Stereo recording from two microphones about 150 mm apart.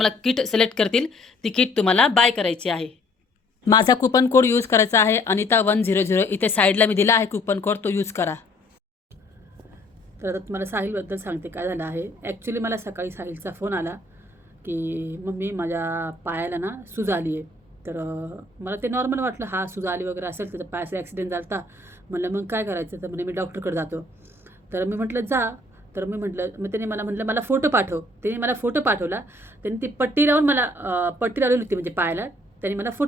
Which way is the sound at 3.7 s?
30° left (ahead or behind).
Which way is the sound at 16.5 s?
15° right (ahead or behind).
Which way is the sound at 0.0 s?
Centre (ahead or behind).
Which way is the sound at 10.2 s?
15° right (ahead or behind).